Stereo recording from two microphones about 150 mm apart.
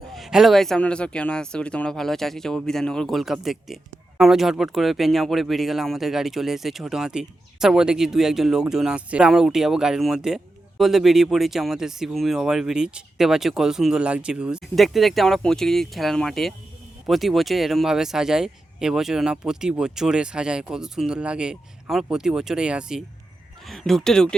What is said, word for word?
Hello guys, আপনারা সব কেমন আশা করি তোমরা ভালো আছো। আজকে যাবো বিধাননগর গোল্ড কাপ দেখতে। আমরা ঝটপট করে পেঞ্জামা পরে বেরিয়ে গেলাম। আমাদের গাড়ি চলে এসেছে ছোটো হাতি। তারপরে দেখি দুই একজন লোকজন আসছে, আমরা উঠে যাবো গাড়ির মধ্যে। বলতে বেরিয়ে পড়েছি আমাদের শ্রীভূমির ওভারব্রিজ। দেখতে পাচ্ছ কত সুন্দর লাগছে ভিউজ। দেখতে দেখতে আমরা পৌঁছে গেছি খেলার মাঠে। প্রতি বছর এরমভাবে সাজায়, এবছর না প্রতি বছরে সাজায়, কত সুন্দর লাগে। আমরা প্রতি বছরেই আসি। ঢুকতে ঢুকতে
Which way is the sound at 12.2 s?
5° right (ahead or behind).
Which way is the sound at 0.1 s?
Centre (ahead or behind).